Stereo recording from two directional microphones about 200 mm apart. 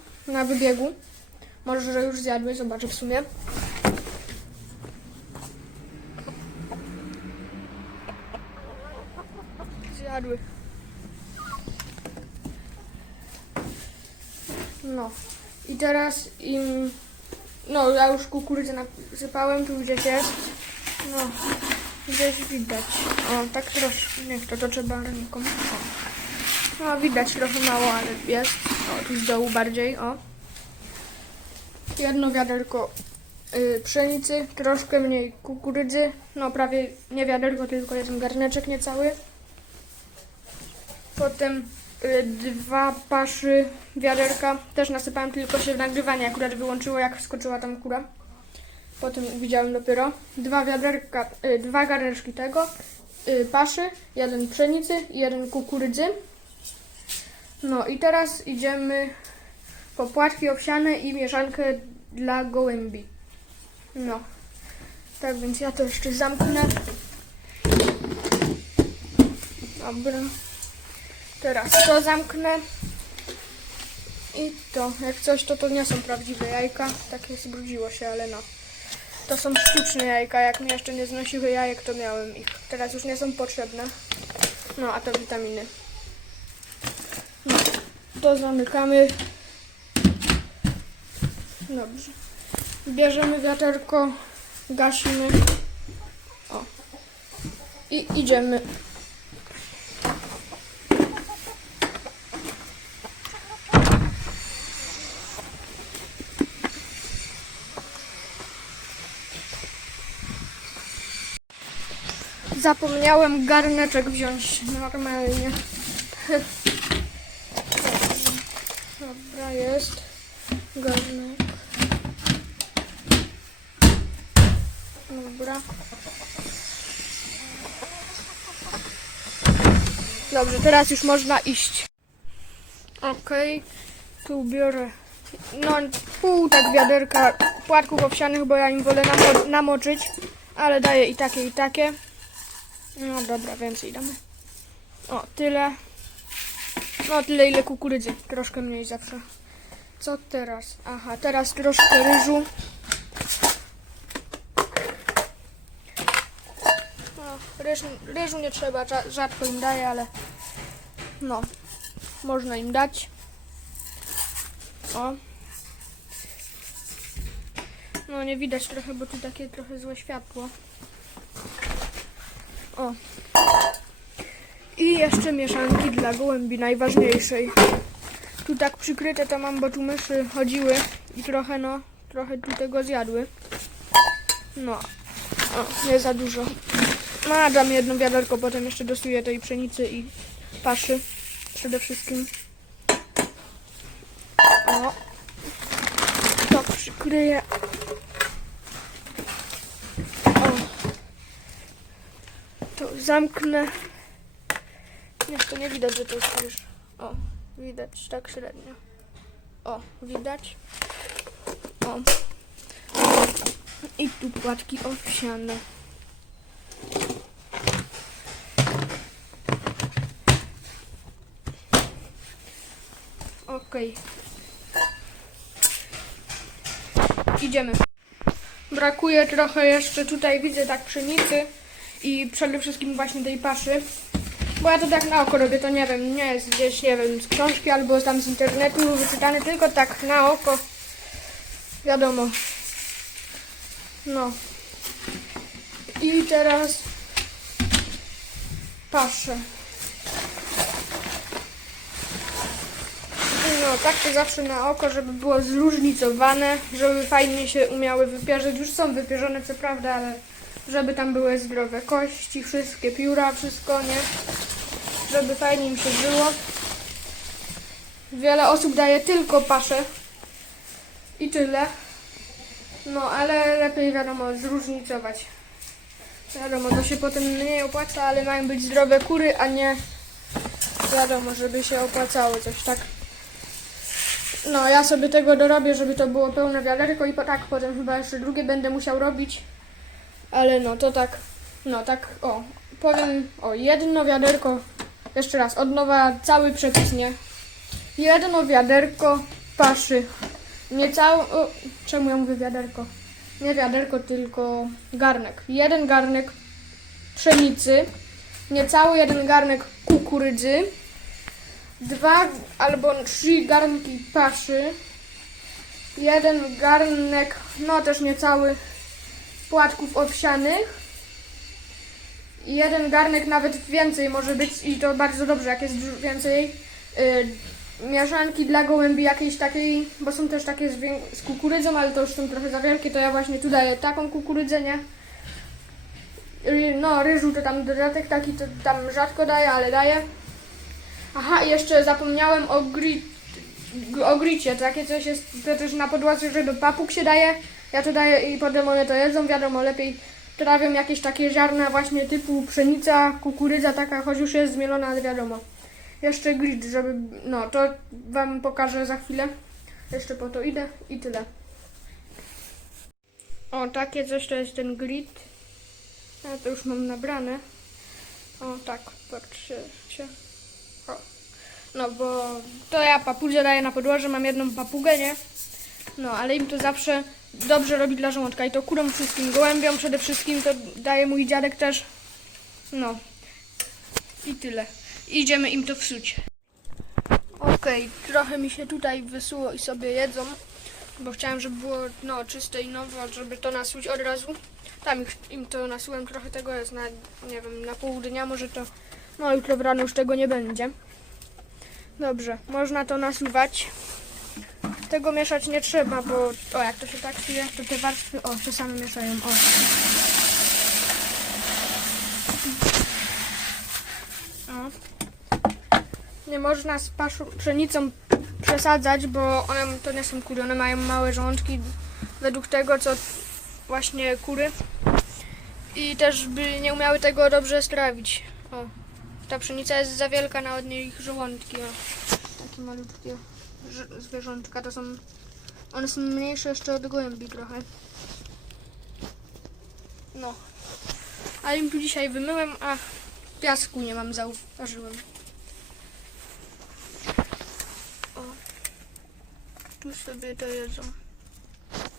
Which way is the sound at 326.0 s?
15° right (ahead or behind).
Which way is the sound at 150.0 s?
20° right (ahead or behind).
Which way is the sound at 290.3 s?
35° right (ahead or behind).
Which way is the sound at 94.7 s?
35° right (ahead or behind).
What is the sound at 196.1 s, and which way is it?
Crumpling, centre (ahead or behind).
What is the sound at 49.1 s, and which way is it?
Speech, 20° right (ahead or behind).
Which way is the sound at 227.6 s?
Centre (ahead or behind).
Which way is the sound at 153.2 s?
15° right (ahead or behind).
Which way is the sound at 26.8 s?
10° right (ahead or behind).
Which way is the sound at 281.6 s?
20° right (ahead or behind).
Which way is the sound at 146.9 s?
5° right (ahead or behind).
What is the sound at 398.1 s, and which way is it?
Speech, 5° right (ahead or behind).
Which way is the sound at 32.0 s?
20° right (ahead or behind).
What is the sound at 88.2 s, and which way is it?
Speech, 30° right (ahead or behind).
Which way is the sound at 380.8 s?
10° right (ahead or behind).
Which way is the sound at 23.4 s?
10° right (ahead or behind).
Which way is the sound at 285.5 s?
20° right (ahead or behind).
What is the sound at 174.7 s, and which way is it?
Speech, 10° right (ahead or behind).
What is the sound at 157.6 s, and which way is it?
Speech, 5° right (ahead or behind).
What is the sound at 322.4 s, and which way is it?
A woman's voice, 20° right (ahead or behind).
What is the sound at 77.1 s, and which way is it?
A woman's voice, 10° right (ahead or behind).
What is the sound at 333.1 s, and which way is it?
A woman's voice, 20° right (ahead or behind).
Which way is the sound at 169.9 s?
5° right (ahead or behind).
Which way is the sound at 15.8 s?
20° right (ahead or behind).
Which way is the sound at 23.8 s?
10° right (ahead or behind).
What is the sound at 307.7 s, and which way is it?
Speech, 25° right (ahead or behind).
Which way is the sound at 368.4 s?
5° right (ahead or behind).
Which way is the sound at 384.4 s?
5° right (ahead or behind).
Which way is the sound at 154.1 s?
5° right (ahead or behind).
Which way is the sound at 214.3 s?
5° right (ahead or behind).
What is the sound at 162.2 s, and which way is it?
Speech, 10° left (ahead or behind).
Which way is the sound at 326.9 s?
20° right (ahead or behind).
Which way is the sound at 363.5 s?
5° left (ahead or behind).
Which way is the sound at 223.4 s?
Centre (ahead or behind).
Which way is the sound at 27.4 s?
5° left (ahead or behind).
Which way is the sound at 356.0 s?
15° right (ahead or behind).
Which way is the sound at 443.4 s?
15° left (ahead or behind).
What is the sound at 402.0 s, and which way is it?
Speech, 10° right (ahead or behind).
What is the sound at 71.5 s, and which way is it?
A woman's voice, 5° right (ahead or behind).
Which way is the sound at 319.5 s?
20° right (ahead or behind).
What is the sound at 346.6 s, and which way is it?
A man's voice, 15° right (ahead or behind).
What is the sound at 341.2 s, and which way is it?
A woman's voice, 20° right (ahead or behind).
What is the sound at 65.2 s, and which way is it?
Speech, 10° right (ahead or behind).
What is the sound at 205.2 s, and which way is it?
Speech, 10° right (ahead or behind).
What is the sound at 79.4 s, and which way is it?
Speech, centre (ahead or behind).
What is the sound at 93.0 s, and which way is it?
Speech, 30° right (ahead or behind).